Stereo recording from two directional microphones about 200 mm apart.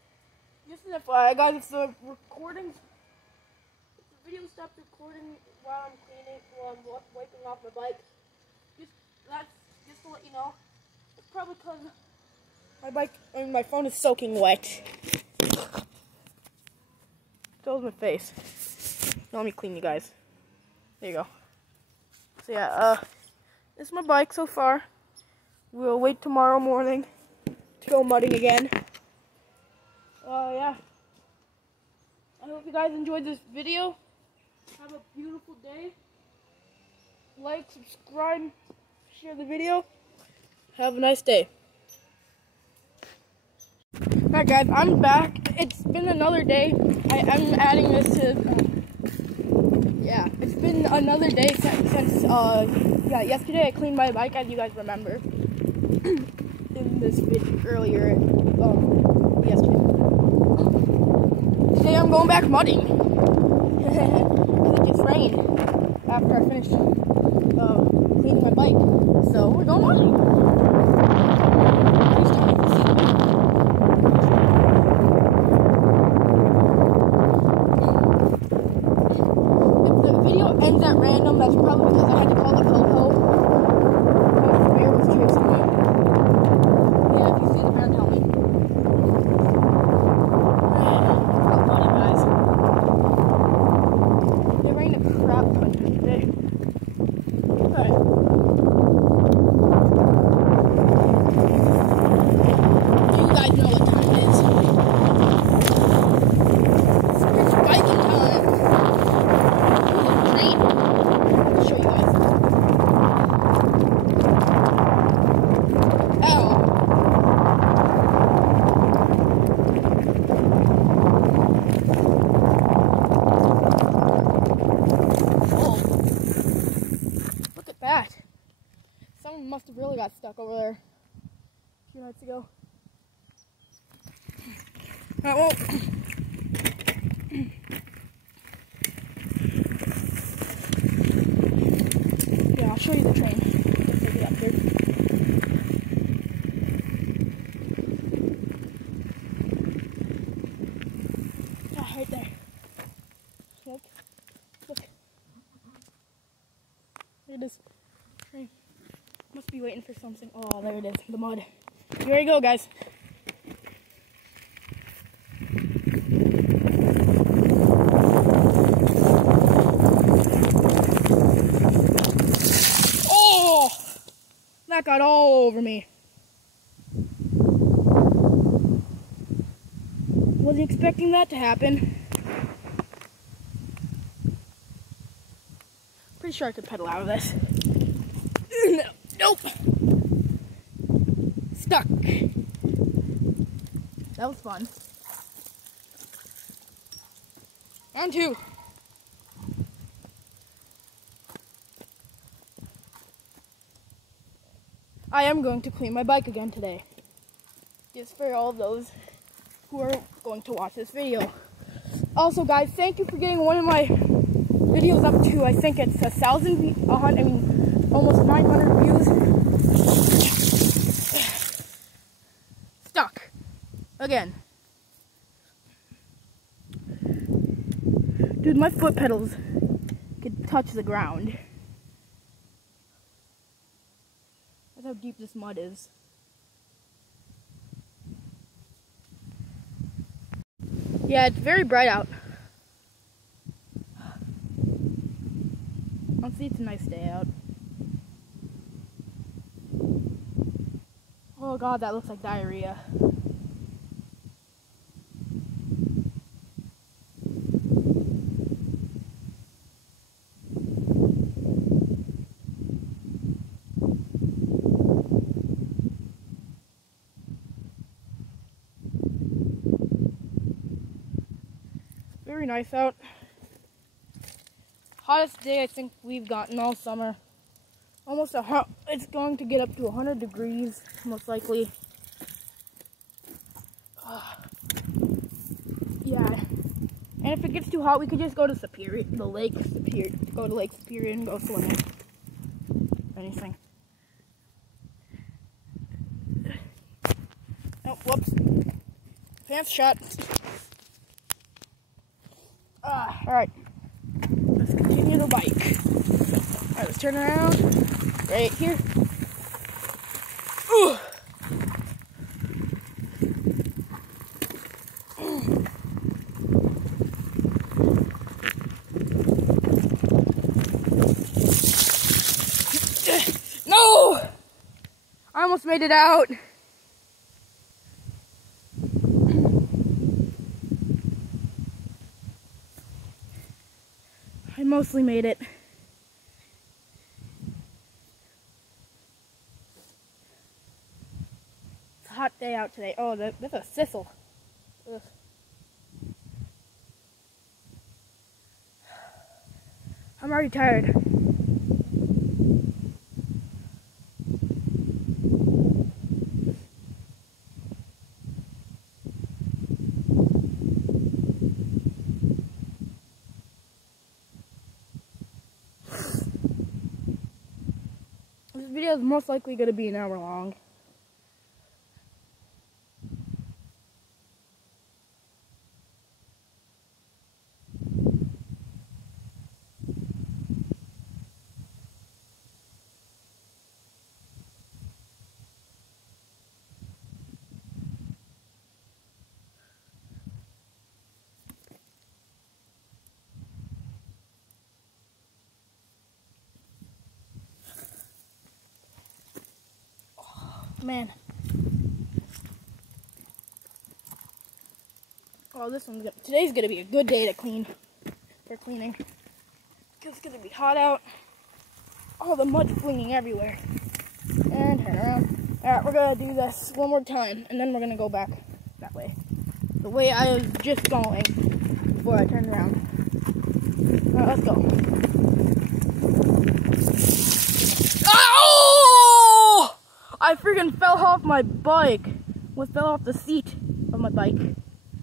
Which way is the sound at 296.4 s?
5° left (ahead or behind).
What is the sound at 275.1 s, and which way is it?
Speech, 30° left (ahead or behind).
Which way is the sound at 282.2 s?
55° right (ahead or behind).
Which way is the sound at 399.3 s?
55° right (ahead or behind).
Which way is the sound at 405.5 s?
15° left (ahead or behind).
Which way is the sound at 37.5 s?
5° left (ahead or behind).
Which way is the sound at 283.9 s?
20° left (ahead or behind).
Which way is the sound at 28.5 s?
45° left (ahead or behind).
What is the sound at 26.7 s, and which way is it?
Speech, centre (ahead or behind).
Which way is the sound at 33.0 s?
40° left (ahead or behind).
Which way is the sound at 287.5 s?
5° right (ahead or behind).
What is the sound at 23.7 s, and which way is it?
Speech, 15° left (ahead or behind).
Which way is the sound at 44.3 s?
15° left (ahead or behind).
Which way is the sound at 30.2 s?
10° left (ahead or behind).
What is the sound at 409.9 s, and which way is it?
Speech, 35° left (ahead or behind).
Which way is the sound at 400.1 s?
15° left (ahead or behind).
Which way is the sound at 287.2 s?
10° left (ahead or behind).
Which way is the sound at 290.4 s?
20° left (ahead or behind).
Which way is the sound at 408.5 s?
35° left (ahead or behind).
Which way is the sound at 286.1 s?
20° left (ahead or behind).